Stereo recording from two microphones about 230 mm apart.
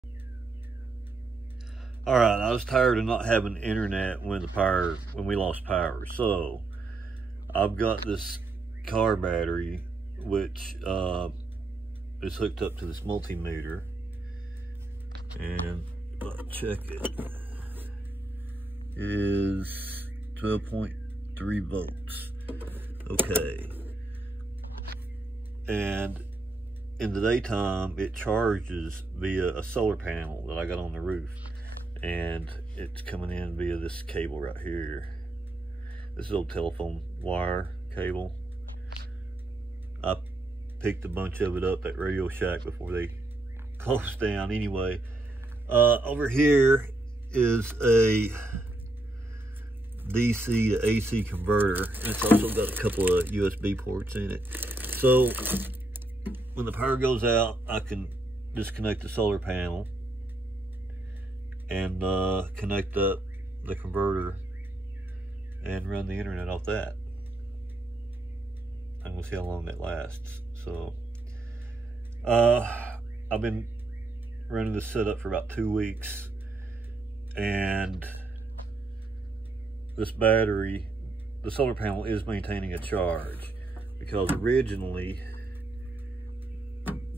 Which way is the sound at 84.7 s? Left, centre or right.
Centre.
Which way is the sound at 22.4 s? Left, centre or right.
Centre.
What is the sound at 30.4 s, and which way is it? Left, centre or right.
Speech, centre.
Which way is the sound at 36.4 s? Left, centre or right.
Centre.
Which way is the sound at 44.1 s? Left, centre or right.
Centre.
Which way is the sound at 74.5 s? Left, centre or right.
Centre.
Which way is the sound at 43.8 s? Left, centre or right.
Centre.